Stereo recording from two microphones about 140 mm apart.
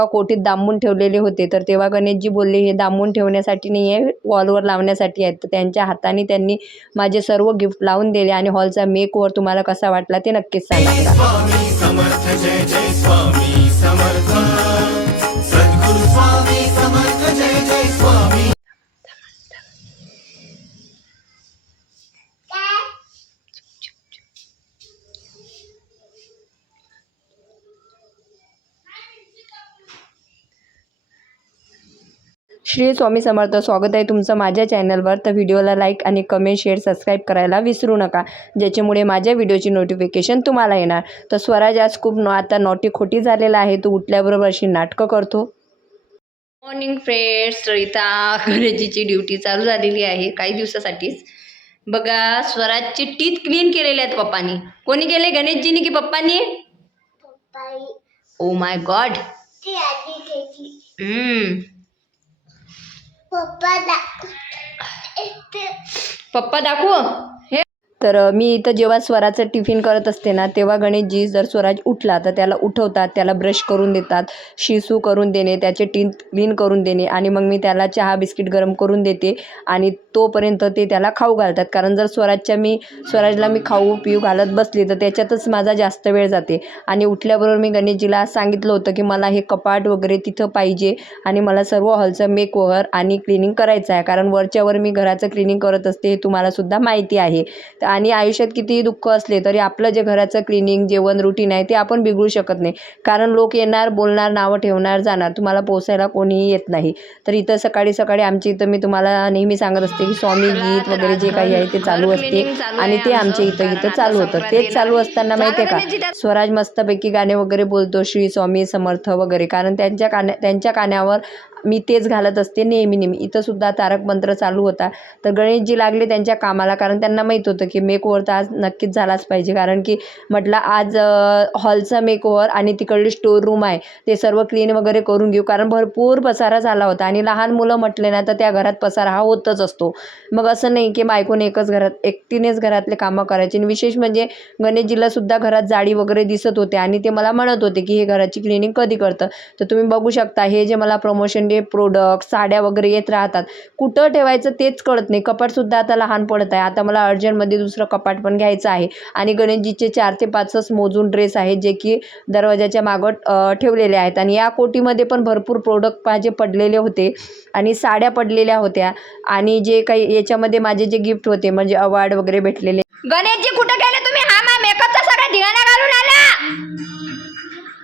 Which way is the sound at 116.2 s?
10° right (ahead or behind).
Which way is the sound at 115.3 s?
30° left (ahead or behind).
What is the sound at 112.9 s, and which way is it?
Speech, 5° right (ahead or behind).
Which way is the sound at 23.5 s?
5° left (ahead or behind).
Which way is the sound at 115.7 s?
15° left (ahead or behind).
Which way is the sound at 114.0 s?
10° left (ahead or behind).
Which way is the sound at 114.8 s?
5° right (ahead or behind).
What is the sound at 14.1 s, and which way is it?
Music, centre (ahead or behind).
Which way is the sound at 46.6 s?
10° left (ahead or behind).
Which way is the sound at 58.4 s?
Centre (ahead or behind).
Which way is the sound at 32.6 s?
10° right (ahead or behind).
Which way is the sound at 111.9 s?
10° left (ahead or behind).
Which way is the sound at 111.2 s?
10° right (ahead or behind).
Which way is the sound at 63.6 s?
5° left (ahead or behind).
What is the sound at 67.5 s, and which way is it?
A woman's voice, 15° right (ahead or behind).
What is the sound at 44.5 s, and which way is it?
Speech, 10° right (ahead or behind).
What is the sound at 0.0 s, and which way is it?
Speech, centre (ahead or behind).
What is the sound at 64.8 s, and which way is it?
A child's voice, 10° left (ahead or behind).